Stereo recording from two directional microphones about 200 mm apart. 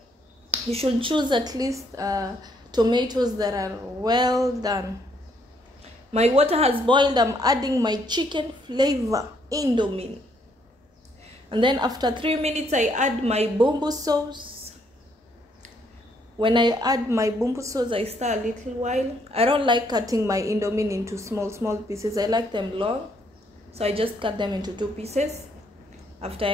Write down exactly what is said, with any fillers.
you should choose at least uh, tomatoes that are well done. My water has boiled. I'm adding my chicken flavor Indomie. And then after three minutes, I add my bumbu sauce. When I add my bumbu sauce, I stir a little while. I don't like cutting my Indomie into small, small pieces. I like them long. So I just cut them into two pieces. After I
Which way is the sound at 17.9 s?
35° right (ahead or behind).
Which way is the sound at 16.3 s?
25° right (ahead or behind).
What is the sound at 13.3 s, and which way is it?
A woman's voice, 30° right (ahead or behind).